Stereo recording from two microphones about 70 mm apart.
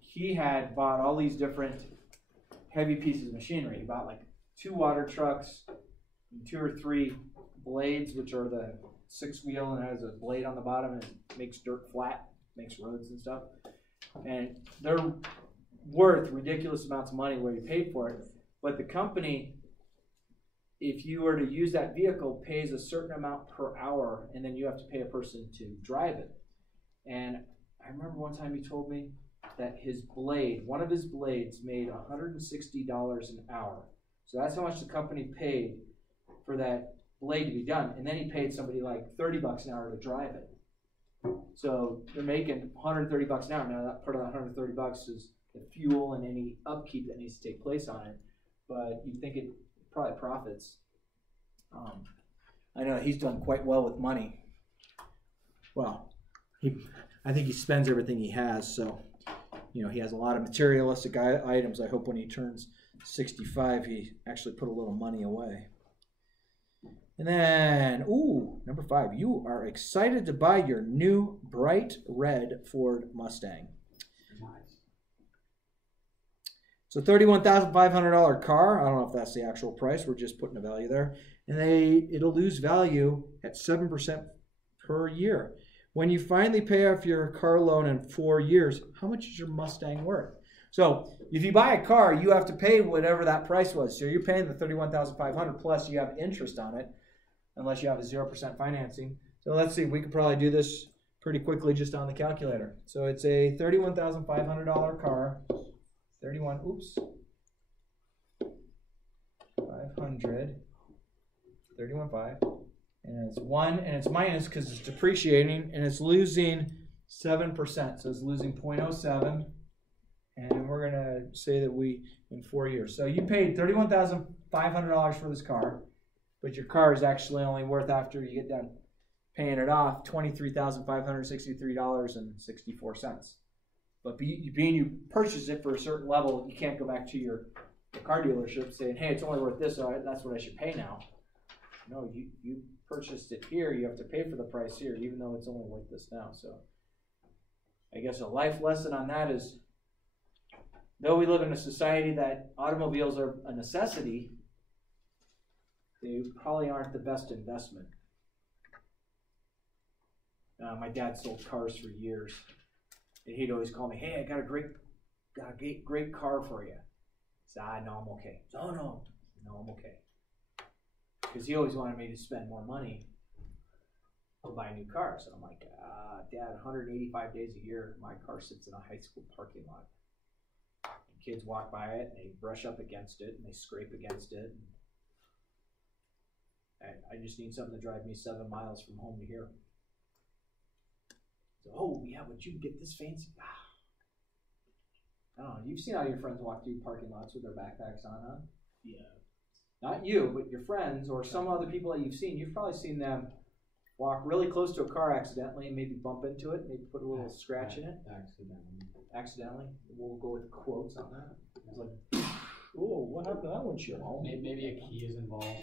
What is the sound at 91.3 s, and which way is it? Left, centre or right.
A man's voice, right.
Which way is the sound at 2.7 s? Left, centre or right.
Right.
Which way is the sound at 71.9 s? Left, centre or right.
Right.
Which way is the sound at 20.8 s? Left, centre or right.
Right.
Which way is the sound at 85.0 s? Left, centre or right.
Right.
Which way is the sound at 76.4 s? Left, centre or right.
Right.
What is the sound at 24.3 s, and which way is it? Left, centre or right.
Speech, right.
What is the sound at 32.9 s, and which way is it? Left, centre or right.
Speech, centre.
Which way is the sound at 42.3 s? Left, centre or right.
Right.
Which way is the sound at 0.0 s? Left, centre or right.
Right.